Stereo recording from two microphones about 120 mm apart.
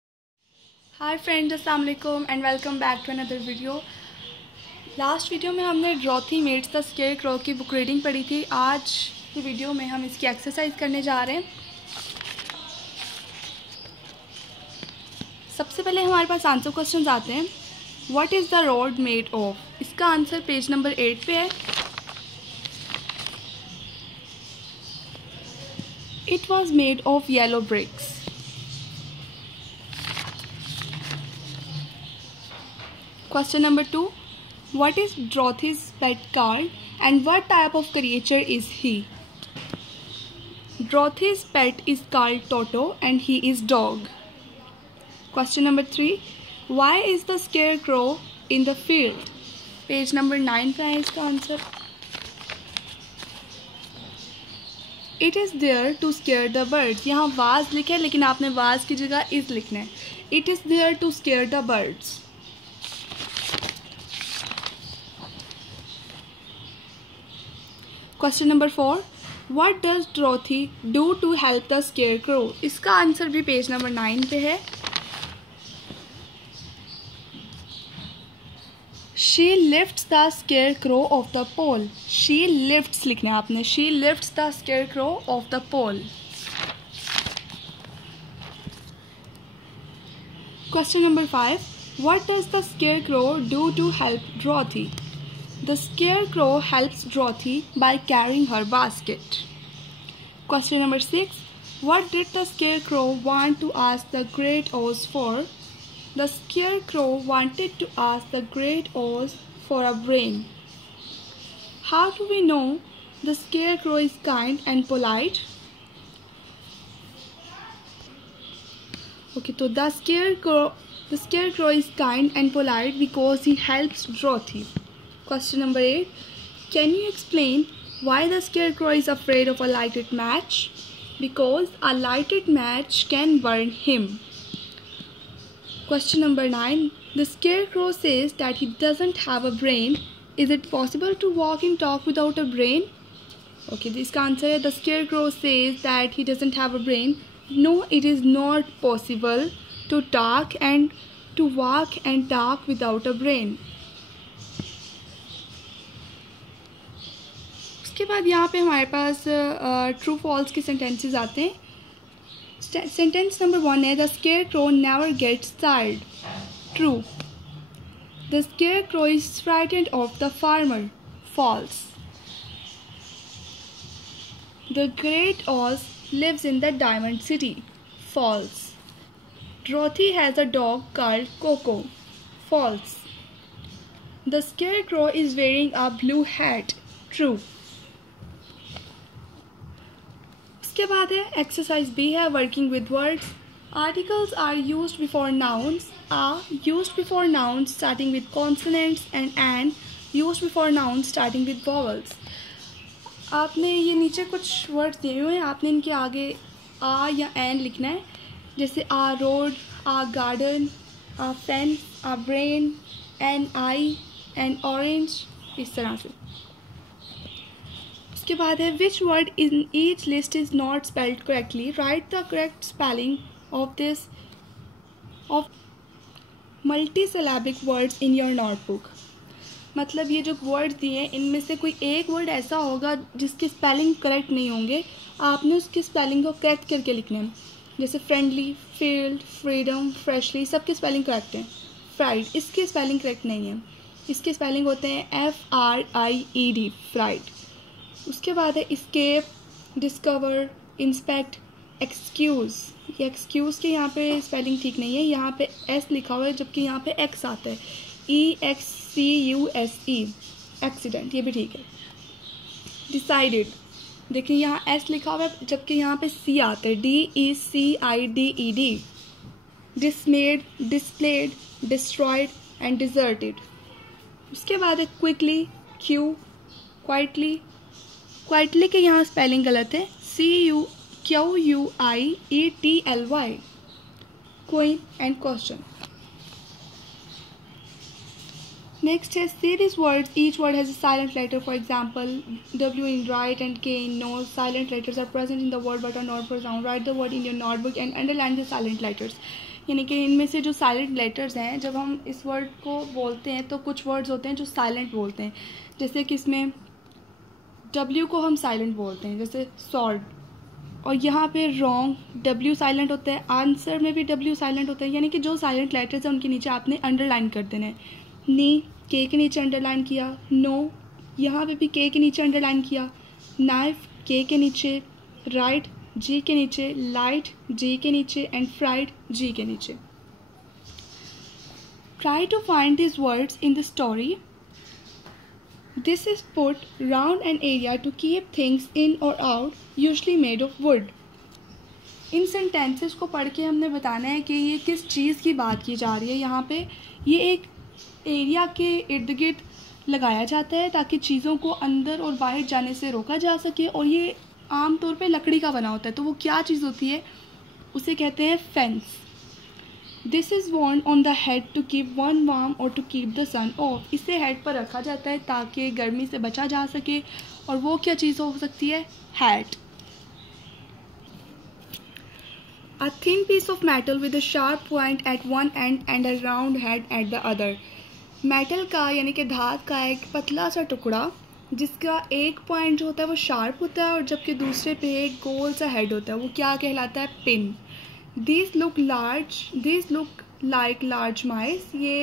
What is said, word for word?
Hi friends, अस्सलाम वालेकुम and welcome back to another video. Last video में हमने डोरोथी मेट्स द स्केयरक्रो की बुक रीडिंग पढ़ी थी। आज की वीडियो में हम इसकी एक्सरसाइज करने जा रहे हैं। सबसे पहले हमारे पास आंसर क्वेश्चंस आते हैं। What is the road made of? इसका आंसर पेज नंबर एट पे है। It was made of yellow BRICS. Question number two. What is Dorothy's pet called and what type of creature is he? Dorothy's pet is called Toto and he is dog. Question number three. Why is the scarecrow in the field? Page number nine पे है इसका answer. It is there to scare the birds. यहाँ was लिखा है लेकिन आपने was की जगह is लिखना है। It is there to scare the birds. Question number four. What does Dorothy do to help the scarecrow? इसका आंसर भी पेज नंबर नाइन पे है। She lifts the scarecrow off the pole. She lifts लिखना है आपने। She lifts the scarecrow off the pole. Question number five. What does the scarecrow do to help Dorothy? The scarecrow helps Dorothy by carrying her basket. Question number six. What did the scarecrow want to ask the great Oz for? The scarecrow wanted to ask the great Oz for a brain. How do we know the scarecrow is kind and polite? Okay, so the scarecrow, the scarecrow is kind and polite because he helps Dorothy. Question number eight. Can you explain why the scarecrow is afraid of a lighted match? Because a lighted match can burn him. Question number nine. The scarecrow says that he doesn't have a brain. Is it possible to walk and talk without a brain? Okay, this answer is the scarecrow says that he doesn't have a brain. No, it is not possible to talk and to walk and talk without a brain. उसके बाद यहाँ पे हमारे पास true false के sentences आते हैं। Sentence number one है the scarecrow never gets tired. True. The scarecrow is frightened of the farmer. False. The great ऑज lives in the diamond city. False. Dorothy has a dog called Coco. False. The scarecrow is wearing a blue hat. True. उसके बाद है exercise B है working with words. Articles are used before nouns. Uh used before nouns starting with consonants and N used before nouns starting with vowels. आपने ये नीचे कुछ word दिए हुए हैं, आपने इनके आगे आ या एन लिखना है, जैसे आ रोड, आ गार्डन, आ फेंस, आ ब्रेन, एन आई, एन ऑरेंज, इस तरह से। उसके बाद है which word in each list is not spelled correctly, right the correct spelling of this of मल्टीसिलेबिक words in your notebook. मतलब ये जो वर्ड्स दिए हैं इनमें से कोई एक वर्ड ऐसा होगा जिसके स्पेलिंग करेक्ट नहीं होंगे, आपने उसकी स्पेलिंग को करेक्ट करके लिखना है। जैसे फ्रेंडली, फील्ड, फ्रीडम, फ्रेशली, सबके स्पेलिंग करेक्ट हैं। फ्राइड, इसकी स्पेलिंग करेक्ट नहीं है, इसके स्पेलिंग होते हैं एफ आर आई ई डी, फ्राइड। उसके बाद है इस्केप, डिस्कवर, इंस्पेक्ट, एक्सक्यूज़। ये एक्सक्यूज़ के यहाँ पे स्पेलिंग ठीक नहीं है, यहाँ पे एस लिखा हुआ है जबकि यहाँ पे एक्स आता है, ई एक्स सी यू एस ई, एक्सीडेंट, ये भी ठीक है। डिसाइडेड, देखिए यहाँ एस लिखा हुआ है जबकि यहाँ पे सी आता है, D E C I D E D. डिसमेड, displayed, destroyed and deserted. उसके बाद है क्विकली, क्यू, क्वाइटली। क्वाइटली के यहाँ स्पेलिंग गलत है, सी you Q U I E T L Y. Queen and question. Next है say these words, each word has a silent letter. For example, W in right and K in no. Silent letters are present in the word but are not pronounced. Write the word in your notebook and underline the silent letters. यानी कि इनमें से जो silent letters हैं, जब हम इस word को बोलते हैं तो कुछ वर्ड्स होते हैं जो साइलेंट बोलते हैं, जैसे कि इसमें W को हम साइलेंट बोलते हैं, जैसे सॉर्ड, और यहाँ पे रॉन्ग W साइलेंट होता है, आंसर में भी W साइलेंट होता है। यानी कि जो साइलेंट लेटर्स हैं उनके नीचे आपने अंडरलाइन कर देना है। नी, के के नीचे अंडरलाइन किया। नो, यहाँ पे भी के के नीचे अंडरलाइन किया। नाइफ, के के नीचे। राइट, जी के नीचे। लाइट, जी के नीचे। एंड फ्राइड, जी के नीचे। Try to find this words in the story. This is put round an area to keep things in और out, usually made of would. In sentences को पढ़ के हमने बताना है कि ये किस चीज़ की बात की जा रही है। यहाँ पे ये एक एरिया के इर्द गिर्द लगाया जाता है ताकि चीज़ों को अंदर और बाहर जाने से रोका जा सके, और ये आम तौर पे लकड़ी का बना होता है। तो वो क्या चीज़ होती है, उसे कहते हैं fence. This is worn on the head to keep one warm और to keep the son of. इसे हेड पर रखा जाता है ताकि गर्मी से बचा जा सके, और वो क्या चीज़ हो सकती है, hat. A thin piece of metal with a sharp point at one end and a round head at the other. Metal का यानी कि धात का एक पतला सा टुकड़ा जिसका एक पॉइंट जो होता है वो शार्प होता है और जबकि दूसरे पे एक गोल सा हेड होता है, वो क्या कहलाता है, pin. These look large, these look like large mice. ये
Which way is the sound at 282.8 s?
55° left (ahead or behind).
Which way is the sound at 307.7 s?
50° left (ahead or behind).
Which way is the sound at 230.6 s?
40° left (ahead or behind).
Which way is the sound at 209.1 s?
45° left (ahead or behind).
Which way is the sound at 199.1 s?
85° left.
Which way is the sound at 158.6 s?
35° left (ahead or behind).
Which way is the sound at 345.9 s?
40° left (ahead or behind).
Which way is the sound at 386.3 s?
50° left (ahead or behind).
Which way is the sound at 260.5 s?
90° left.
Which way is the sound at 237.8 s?
65° left (ahead or behind).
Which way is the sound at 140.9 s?
25° left (ahead or behind).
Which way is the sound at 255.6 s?
70° left (ahead or behind).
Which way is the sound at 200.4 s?
55° left (ahead or behind).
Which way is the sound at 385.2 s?
30° left (ahead or behind).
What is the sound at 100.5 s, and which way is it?
Speech, 60° left (ahead or behind).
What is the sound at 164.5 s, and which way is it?
A woman's voice, 55° left (ahead or behind).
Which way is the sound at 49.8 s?
30° left (ahead or behind).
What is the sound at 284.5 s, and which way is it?
A woman's voice, 85° left.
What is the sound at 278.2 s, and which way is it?
A woman's voice, 90° left.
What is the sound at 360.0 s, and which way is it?
A woman's voice, 65° left (ahead or behind).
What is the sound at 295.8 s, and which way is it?
A man's voice, 55° left (ahead or behind).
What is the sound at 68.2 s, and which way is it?
Speech, 50° left (ahead or behind).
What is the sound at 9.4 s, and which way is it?
A woman's voice, 20° left (ahead or behind).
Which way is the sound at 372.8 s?
25° left (ahead or behind).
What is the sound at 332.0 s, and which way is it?
A woman's voice, 60° left (ahead or behind).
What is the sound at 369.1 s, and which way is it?
Speech, 35° left (ahead or behind).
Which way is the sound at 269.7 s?
90° left.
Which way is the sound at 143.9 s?
50° left (ahead or behind).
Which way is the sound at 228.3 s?
50° left (ahead or behind).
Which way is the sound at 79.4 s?
90° left.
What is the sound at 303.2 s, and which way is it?
A woman's voice, 40° left (ahead or behind).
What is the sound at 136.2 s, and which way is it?
Speech, 35° left (ahead or behind).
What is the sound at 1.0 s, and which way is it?
A woman's voice, 35° left (ahead or behind).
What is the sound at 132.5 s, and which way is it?
A woman's voice, 30° left (ahead or behind).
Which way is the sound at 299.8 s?
55° left (ahead or behind).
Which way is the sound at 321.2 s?
90° left.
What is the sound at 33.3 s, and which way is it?
A woman's voice, 50° left (ahead or behind).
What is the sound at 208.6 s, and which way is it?
A woman's voice, 70° left (ahead or behind).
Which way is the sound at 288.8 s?
75° left (ahead or behind).